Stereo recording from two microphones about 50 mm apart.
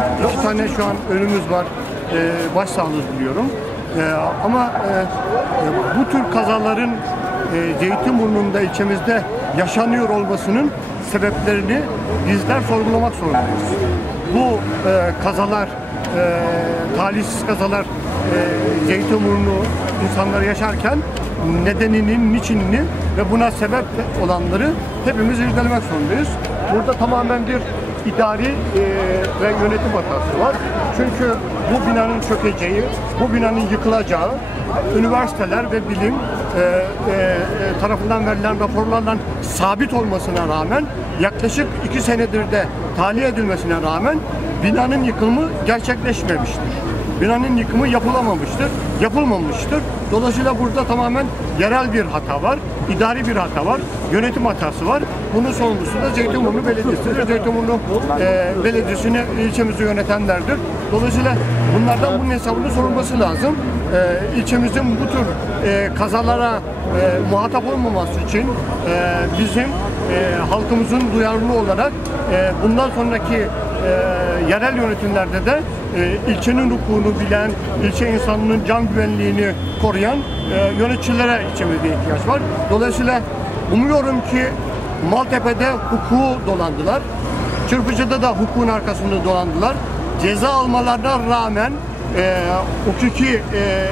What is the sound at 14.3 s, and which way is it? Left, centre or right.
Speech, centre.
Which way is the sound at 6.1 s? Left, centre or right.
Centre.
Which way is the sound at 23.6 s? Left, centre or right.
Centre.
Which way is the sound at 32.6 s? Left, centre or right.
Centre.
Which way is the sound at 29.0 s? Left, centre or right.
Centre.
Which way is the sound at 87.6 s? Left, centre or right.
Centre.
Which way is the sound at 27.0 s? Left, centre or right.
Right.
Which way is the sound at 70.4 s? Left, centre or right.
Centre.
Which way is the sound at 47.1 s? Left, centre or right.
Centre.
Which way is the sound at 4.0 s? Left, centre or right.
Centre.